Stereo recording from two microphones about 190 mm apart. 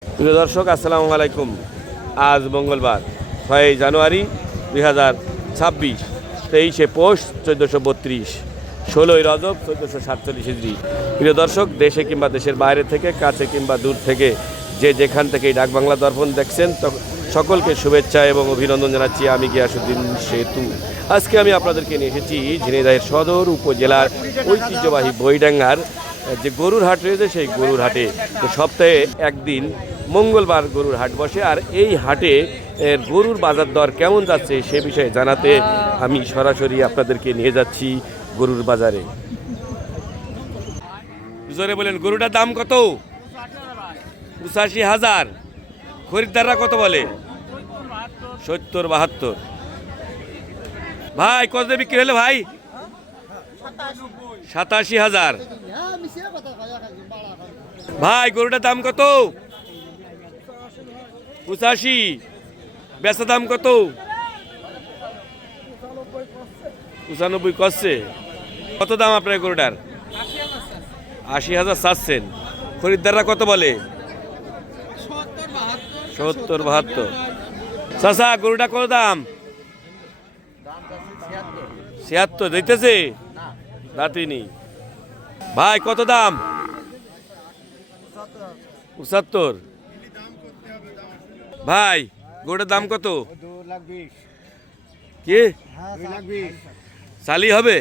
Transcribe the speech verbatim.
প্রিয় দর্শক, আসসালামু আলাইকুম। আজ মঙ্গলবার ছয় জানুয়ারি দুই হাজার ছাব্বিশ, তেইশে পৌষ চোদ্দোশো বত্রিশ, ষোলোই রজব চোদ্দোশো সাতচল্লিশ হিজরি। প্রিয় দর্শক, দেশে কিংবা দেশের বাইরে থেকে, কাছে কিংবা দূর থেকে যে যেখান থেকে ডাক বাংলা দর্পণ দেখছেন, সকলকে শুভেচ্ছা এবং অভিনন্দন জানাচ্ছি। আমি গিয়াসউদ্দিন সেতু। আজকে আমি আপনাদেরকে নিয়ে এসেছি ঝিনাইদহের সদর উপজেলার ঐতিহ্যবাহী বইডাঙ্গার যে গরুর হাট রয়েছে, সেই গরুর হাটে। তো সপ্তাহে একদিন মঙ্গলবার গরুর হাট বসে, আর এই হাটে গরুর বাজার দর কেমন যাচ্ছে সে বিষয়ে জানাতে আমি সরাসরি আপনাদেরকে নিয়ে যাচ্ছি গরুর বাজারে। জোরে বলেন, গরুটার দাম কত? পঁচাশি হাজার। খরিদ্দাররা কত বলে? সত্তর বাহাত্তর। ভাই কত বিক্রি হলো ভাই? সাতাশি হাজার। ভাই গরুটার দাম কত? পঁচাশি। বেচা দাম কত? পঁচানব্বই করছে। কত দাম আপনার গরুটার? আশি হাজার চাচ্ছেন। খরিদ্দাররা কত বলে? সত্তর বাহাত্তর। চাচা গরুটা কত দাম? ছিয়াত্তর। দিতেছে দাঁতিনি। ভাই কত দাম? পঁচাত্তর। ভাই গরুটার দাম কত? কি চালি হবে?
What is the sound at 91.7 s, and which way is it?
Speech, 5° left (ahead or behind).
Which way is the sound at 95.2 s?
10° left (ahead or behind).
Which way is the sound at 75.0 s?
40° left (ahead or behind).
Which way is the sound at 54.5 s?
5° right (ahead or behind).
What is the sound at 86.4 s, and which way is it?
Cattle, 15° right (ahead or behind).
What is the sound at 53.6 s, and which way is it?
Chatter, 10° left (ahead or behind).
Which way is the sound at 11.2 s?
Centre (ahead or behind).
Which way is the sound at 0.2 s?
25° right (ahead or behind).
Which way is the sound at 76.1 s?
10° left (ahead or behind).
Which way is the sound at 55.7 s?
55° right (ahead or behind).